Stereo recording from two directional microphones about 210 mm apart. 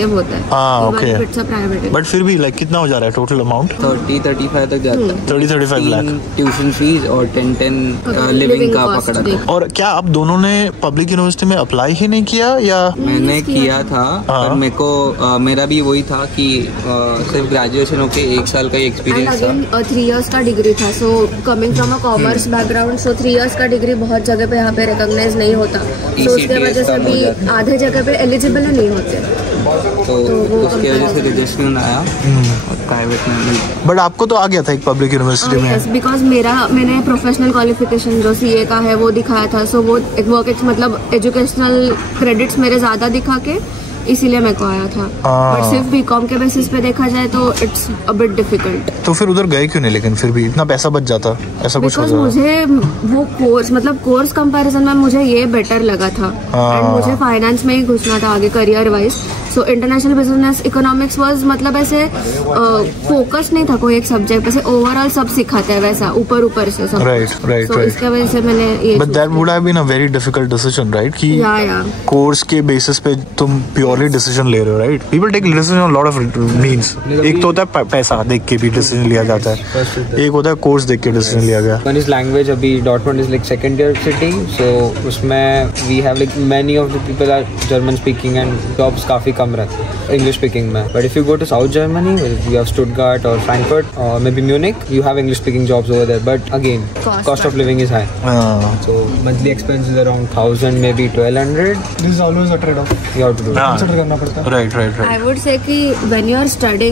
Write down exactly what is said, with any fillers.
होता है। हाँ ओके, बट फिर भी लाइक कितना हो जा रहा है total amount? Thirty thirty five तक जाता है। Thirty thirty five lakh tuition fees और टेन टेन लिविंग का पकड़ा था। और क्या आप दोनों ने पब्लिक यूनिवर्सिटी में अप्लाई ही नहीं किया या? मैंने किया था, पर मेरे को आ, मेरा भी वही था कि आ, सिर्फ ग्रेजुएशन होके एक साल का एक्सपीरियंस था। थ्री इयर्स का डिग्री था, so coming from a commerce background, so three years का डिग्री बहुत जगह पे यहाँ पे रिकॉग्नाइज नहीं होता, तो उसके वजह से भी आधे जगह पे एलिजिबल नहीं होते, तो, तो उसकी वजह से रजिस्ट्रेशन आया और प्राइवेट में। बट आपको तो आ गया था एक पब्लिक यूनिवर्सिटी में? बिकॉज मेरा मैंने प्रोफेशनल क्वालिफिकेशन जो सीए का है वो दिखाया था, सो वो एक वर्क मतलब एजुकेशनल क्रेडिट्स मेरे ज़्यादा दिखा के इसीलिए मेरे को आया था। बट सिर्फ बीकॉम के बेसिस पे देखा जाए तो इट्स अ बिट डिफिकल्ट। तो फिर उधर गए क्यों नहीं? लेकिन फिर भी इतना पैसा बच जाता, ऐसा कुछ हो जाता? मुझे वो कोर्स मतलब कोर्स कंपैरिजन में मुझे ये बेटर लगा था, एंड मुझे फाइनेंस में ही घुसना था आगे career wise. So international business economics was मतलब ऐसे फोकस नहीं था कोई एक सब्जेक्ट, ऐसे ओवरऑल सब सिखाते हैं वैसा ऊपर ऊपर से सब। Right right right. इसके वजह से मैंने ये but that would have been a very difficult decision, right? कि कोर्स के बेसिस पे तुम प्योरली डिसीजन ले रहे हो, right? People take decision on lot of means. एक तो होता है पैसा देख के भी डिसीजन लिया जाता है, एक होता है कोर्स देख के डिसीजन लिया गया। वन इज लैंग्वेज, अभी Dortmund is like second year city, सो उसमें we have like many of the people are German speaking and jobs काफी कम रहते हैं इंग्लिश स्पीकिंग में। But if you go to south Germany, you have Stuttgart और Frankfurt और may be Munich, you have English speaking jobs over there, but again cost of living is high, so monthly expense is around thousand may be twelve hundred. This is always a trade off, you have to do, consider करना पड़ता है। Right right right. I would say कि when you are studying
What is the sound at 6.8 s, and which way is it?
Speech, 15° left (ahead or behind).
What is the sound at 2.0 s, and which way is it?
Speech, 35° left (ahead or behind).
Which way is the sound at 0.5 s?
25° left (ahead or behind).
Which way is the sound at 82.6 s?
Centre (ahead or behind).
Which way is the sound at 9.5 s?
30° left (ahead or behind).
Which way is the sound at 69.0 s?
15° left (ahead or behind).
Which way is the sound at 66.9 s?
15° left (ahead or behind).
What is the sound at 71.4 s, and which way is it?
Speech, 5° left (ahead or behind).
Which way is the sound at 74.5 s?
Centre (ahead or behind).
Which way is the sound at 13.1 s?
15° left (ahead or behind).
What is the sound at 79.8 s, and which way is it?
A man's voice, 20° left (ahead or behind).